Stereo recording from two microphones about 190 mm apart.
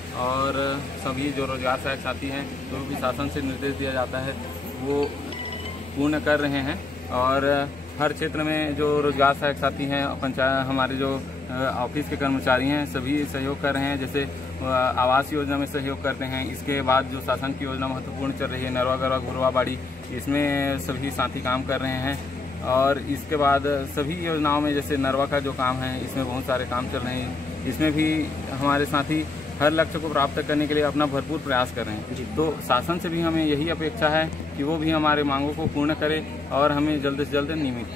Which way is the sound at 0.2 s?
20° left (ahead or behind).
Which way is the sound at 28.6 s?
15° left (ahead or behind).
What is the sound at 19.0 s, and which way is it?
Speech, 15° left (ahead or behind).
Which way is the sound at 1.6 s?
10° left (ahead or behind).